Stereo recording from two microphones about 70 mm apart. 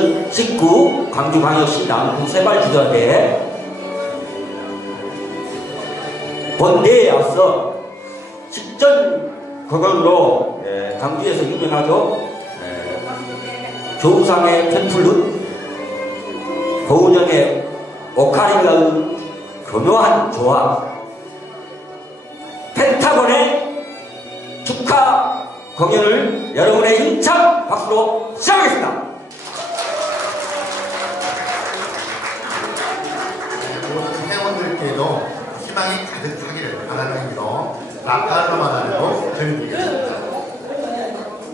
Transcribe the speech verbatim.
십구 광주광역시 남구 새발지역에 본대에 앞서 식전 그걸로 에, 광주에서 유명하죠. 에, 조우상의 템플룬, 고은영의 오카리가의 교묘한 조합, 펜타곤의 축하 공연을 여러분의 힘찬 박수로 시작하겠습니다. 회원들께도 희망이 가득하기를 바라는 의미로 라파르마다를 드리겠습니다.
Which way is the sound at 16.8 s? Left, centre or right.
Left.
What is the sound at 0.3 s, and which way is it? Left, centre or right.
A man's voice, left.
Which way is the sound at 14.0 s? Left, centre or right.
Left.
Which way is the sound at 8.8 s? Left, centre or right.
Left.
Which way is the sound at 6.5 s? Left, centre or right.
Left.